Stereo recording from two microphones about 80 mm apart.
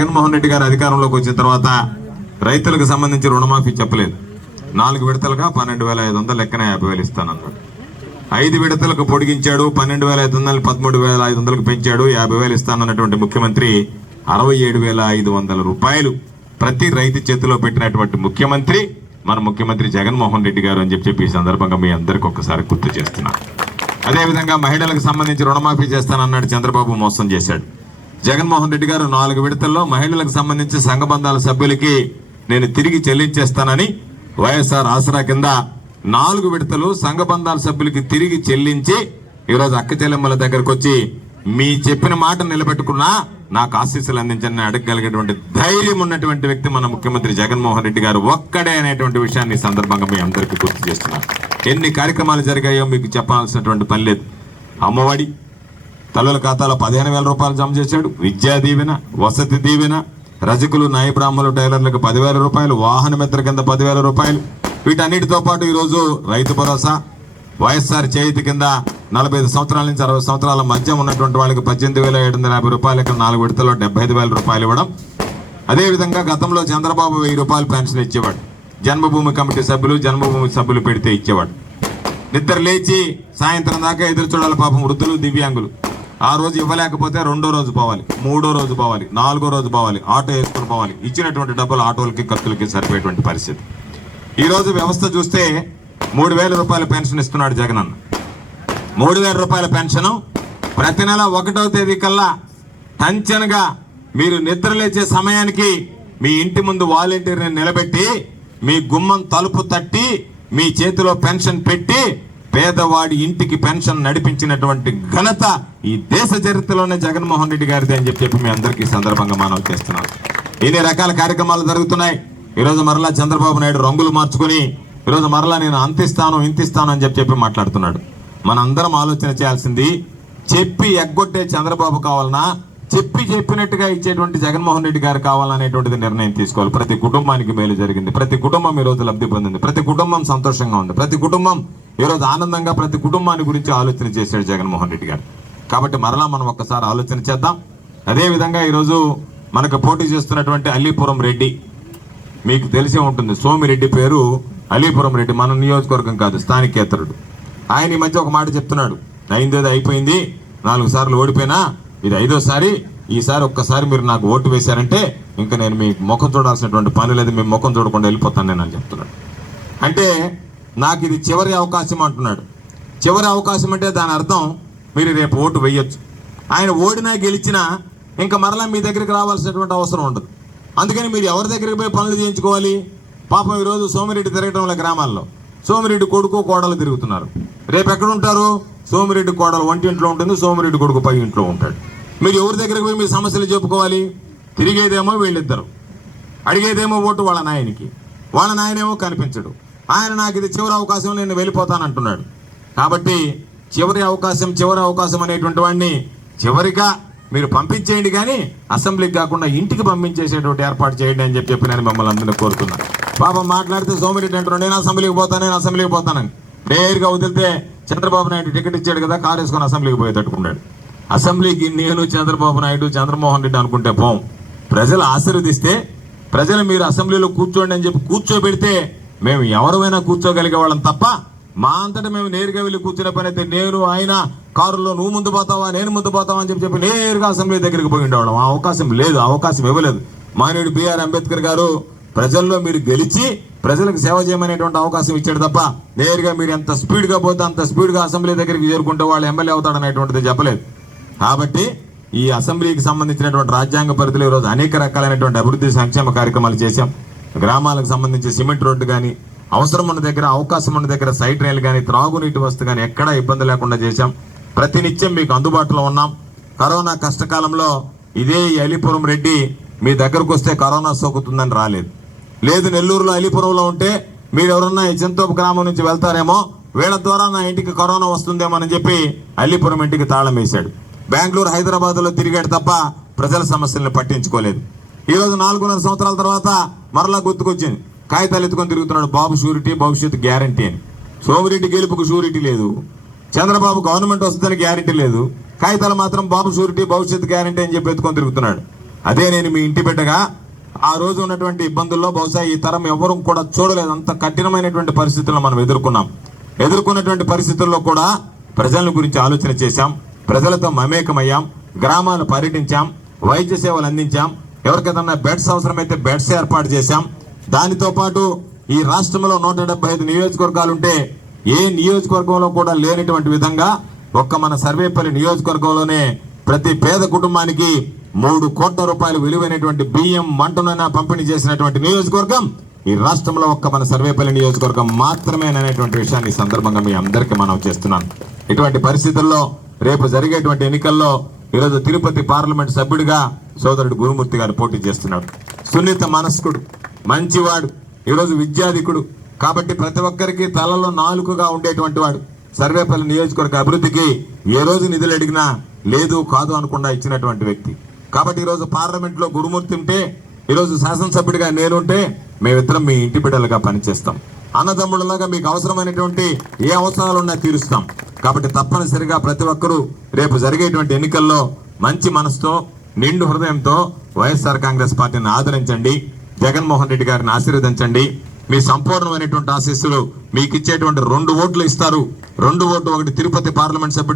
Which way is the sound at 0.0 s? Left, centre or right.
Centre.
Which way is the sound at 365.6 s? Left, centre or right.
Left.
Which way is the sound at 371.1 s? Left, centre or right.
Centre.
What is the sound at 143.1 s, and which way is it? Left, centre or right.
A man's voice, left.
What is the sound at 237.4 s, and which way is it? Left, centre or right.
A man's voice, left.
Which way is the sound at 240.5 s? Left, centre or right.
Left.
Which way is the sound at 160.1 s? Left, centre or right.
Left.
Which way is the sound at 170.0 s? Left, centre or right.
Centre.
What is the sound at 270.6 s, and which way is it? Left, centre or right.
A man's voice, left.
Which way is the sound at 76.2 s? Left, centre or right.
Centre.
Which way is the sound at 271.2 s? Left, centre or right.
Left.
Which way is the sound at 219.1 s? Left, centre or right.
Right.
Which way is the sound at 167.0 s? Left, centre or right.
Left.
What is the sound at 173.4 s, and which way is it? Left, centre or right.
A man's voice, centre.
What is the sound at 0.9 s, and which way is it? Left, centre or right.
A man's voice, centre.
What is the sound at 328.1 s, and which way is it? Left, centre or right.
Speech, right.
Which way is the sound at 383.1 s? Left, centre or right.
Centre.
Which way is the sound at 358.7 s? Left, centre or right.
Left.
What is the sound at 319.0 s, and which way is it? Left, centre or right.
Speech, centre.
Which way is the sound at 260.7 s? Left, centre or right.
Centre.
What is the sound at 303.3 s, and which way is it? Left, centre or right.
A man's voice, left.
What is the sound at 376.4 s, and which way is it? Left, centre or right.
A man's voice, left.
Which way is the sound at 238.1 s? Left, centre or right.
Right.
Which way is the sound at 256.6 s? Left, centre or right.
Left.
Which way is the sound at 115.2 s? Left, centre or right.
Centre.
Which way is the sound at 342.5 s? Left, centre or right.
Right.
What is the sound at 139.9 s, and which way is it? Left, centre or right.
A man's voice, right.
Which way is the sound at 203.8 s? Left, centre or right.
Centre.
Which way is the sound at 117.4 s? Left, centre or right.
Left.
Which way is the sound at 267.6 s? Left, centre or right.
Left.